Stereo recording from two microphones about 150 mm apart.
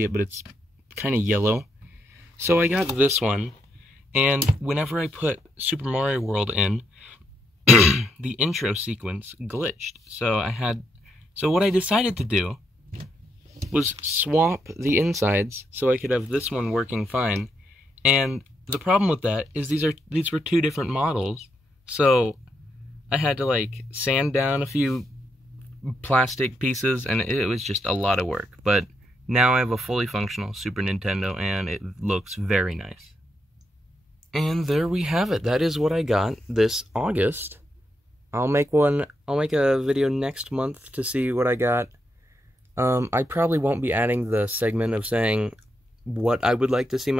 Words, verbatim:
it, but it's kind of yellow. So I got this one, and whenever I put Super Mario World in, the intro sequence glitched. So I had, so what I decided to do was swap the insides so I could have this one working fine. And the problem with that is these are these were two different models, so I had to like sand down a few plastic pieces, and it was just a lot of work. But now I have a fully functional Super Nintendo, and it looks very nice. And there we have it. That is what I got this August. I'll make one. I'll make a video next month to see what I got. Um, I probably won't be adding the segment of saying what I would like to see my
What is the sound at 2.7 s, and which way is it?
Speech, 5° right (ahead or behind).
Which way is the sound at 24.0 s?
5° right (ahead or behind).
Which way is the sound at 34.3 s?
Centre (ahead or behind).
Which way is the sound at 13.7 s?
10° right (ahead or behind).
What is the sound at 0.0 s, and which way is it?
Speech, 15° right (ahead or behind).